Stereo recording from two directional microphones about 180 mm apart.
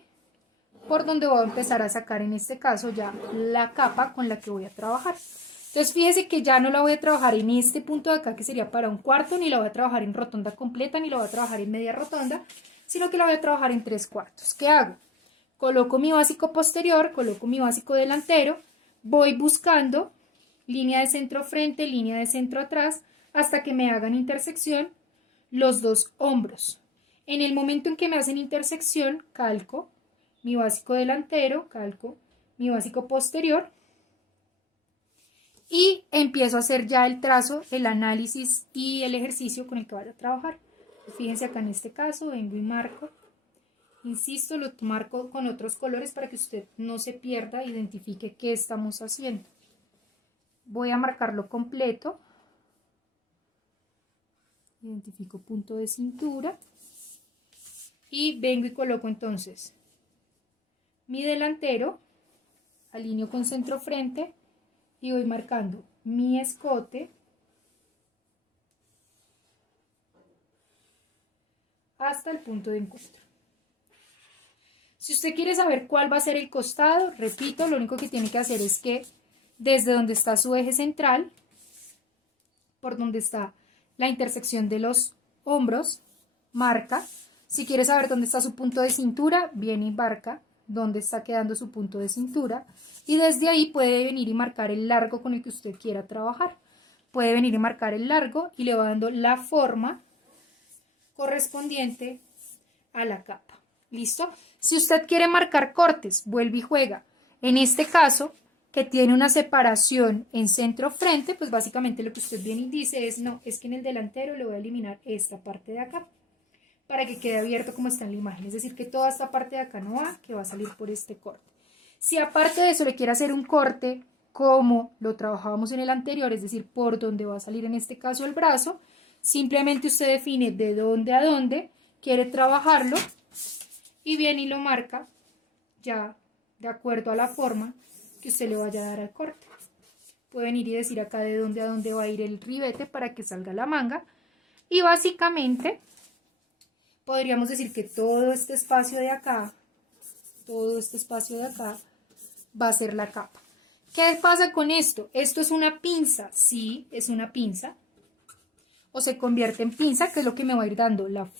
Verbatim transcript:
por donde voy a empezar a sacar en este caso ya la capa con la que voy a trabajar. Entonces fíjese que ya no la voy a trabajar en este punto de acá que sería para un cuarto, ni la voy a trabajar en rotonda completa, ni la voy a trabajar en media rotonda, sino que la voy a trabajar en tres cuartos. ¿Qué hago? Coloco mi básico posterior, coloco mi básico delantero, voy buscando línea de centro frente, línea de centro atrás, hasta que me hagan intersección los dos hombros. En el momento en que me hacen intersección, calco mi básico delantero, calco mi básico posterior y empiezo a hacer ya el trazo, el análisis y el ejercicio con el que vaya a trabajar. Fíjense acá en este caso, vengo y marco, insisto, lo marco con otros colores para que usted no se pierda, identifique qué estamos haciendo. Voy a marcarlo completo, identifico punto de cintura y vengo y coloco entonces mi delantero, alineo con centro frente y voy marcando mi escote hasta el punto de encuentro. Si usted quiere saber cuál va a ser el costado, repito, lo único que tiene que hacer es que desde donde está su eje central, por donde está la intersección de los hombros, marca. Si quiere saber dónde está su punto de cintura, viene y marca dónde está quedando su punto de cintura. Y desde ahí puede venir y marcar el largo con el que usted quiera trabajar. Puede venir y marcar el largo y le va dando la forma correspondiente a la capa. ¿Listo? Si usted quiere marcar cortes, vuelve y juega. En este caso, que tiene una separación en centro-frente, pues básicamente lo que usted viene y dice es, no, es que en el delantero le voy a eliminar esta parte de acá, para que quede abierto como está en la imagen. Es decir, que toda esta parte de acá no va, que va a salir por este corte. Si aparte de eso le quiere hacer un corte, como lo trabajábamos en el anterior, es decir, por donde va a salir en este caso el brazo, simplemente usted define de dónde a dónde quiere trabajarlo, y viene y lo marca ya de acuerdo a la forma que usted le vaya a dar al corte. Puede venir y decir acá de dónde a dónde va a ir el ribete para que salga la manga. Y básicamente podríamos decir que todo este espacio de acá, todo este espacio de acá va a ser la capa. ¿Qué pasa con esto? Esto es una pinza, sí, es una pinza. O se convierte en pinza, que es lo que me va a ir dando la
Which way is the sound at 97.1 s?
10° left (ahead or behind).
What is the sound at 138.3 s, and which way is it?
Speech, 45° left (ahead or behind).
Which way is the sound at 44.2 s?
35° left (ahead or behind).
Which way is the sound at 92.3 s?
25° left (ahead or behind).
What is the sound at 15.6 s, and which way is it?
Speech, 30° left (ahead or behind).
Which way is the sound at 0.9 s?
30° left (ahead or behind).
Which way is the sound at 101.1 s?
40° left (ahead or behind).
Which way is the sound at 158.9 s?
20° left (ahead or behind).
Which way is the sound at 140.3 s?
35° left (ahead or behind).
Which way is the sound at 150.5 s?
35° left (ahead or behind).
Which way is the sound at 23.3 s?
40° left (ahead or behind).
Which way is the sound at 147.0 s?
40° left (ahead or behind).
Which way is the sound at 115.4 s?
45° left (ahead or behind).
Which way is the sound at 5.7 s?
30° left (ahead or behind).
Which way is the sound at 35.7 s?
20° left (ahead or behind).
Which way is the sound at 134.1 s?
35° left (ahead or behind).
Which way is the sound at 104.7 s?
15° left (ahead or behind).